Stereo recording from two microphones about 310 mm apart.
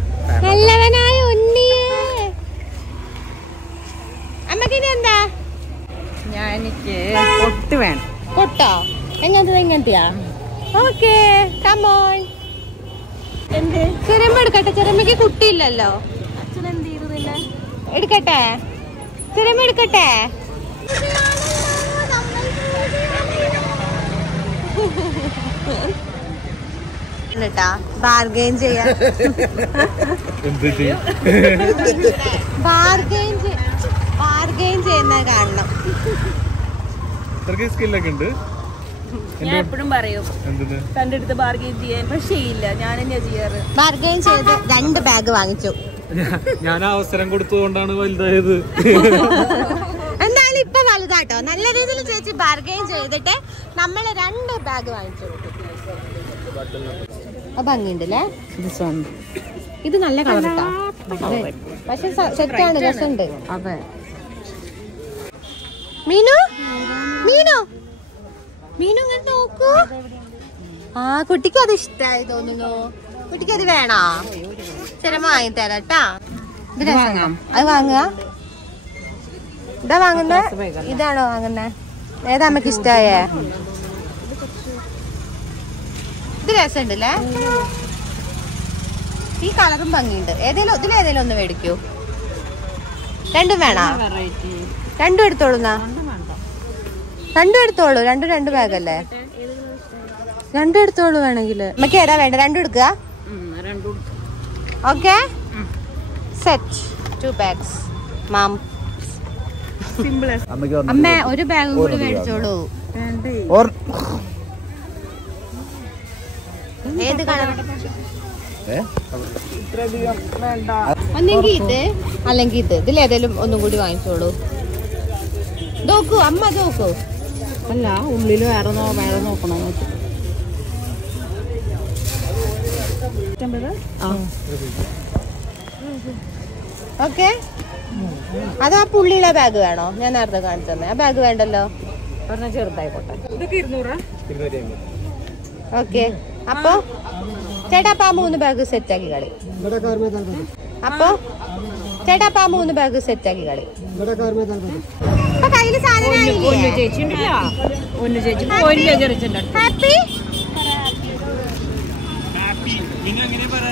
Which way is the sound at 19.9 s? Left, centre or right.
Left.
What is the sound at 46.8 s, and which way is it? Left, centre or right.
A man's voice, right.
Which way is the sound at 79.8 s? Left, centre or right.
Centre.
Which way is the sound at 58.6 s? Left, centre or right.
Centre.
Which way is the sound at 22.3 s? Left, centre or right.
Centre.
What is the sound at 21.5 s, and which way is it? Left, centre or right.
Children playing, centre.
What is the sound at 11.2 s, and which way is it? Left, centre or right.
A woman's voice, centre.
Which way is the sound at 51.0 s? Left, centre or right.
Right.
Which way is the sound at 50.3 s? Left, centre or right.
Right.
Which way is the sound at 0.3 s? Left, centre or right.
Centre.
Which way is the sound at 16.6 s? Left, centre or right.
Centre.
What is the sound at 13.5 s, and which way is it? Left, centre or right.
Speech, centre.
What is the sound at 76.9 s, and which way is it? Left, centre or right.
A woman's voice, right.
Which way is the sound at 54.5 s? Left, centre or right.
Centre.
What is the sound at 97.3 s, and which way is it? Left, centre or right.
A woman's voice, centre.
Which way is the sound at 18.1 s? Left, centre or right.
Centre.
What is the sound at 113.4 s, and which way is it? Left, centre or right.
Roaring cats, centre.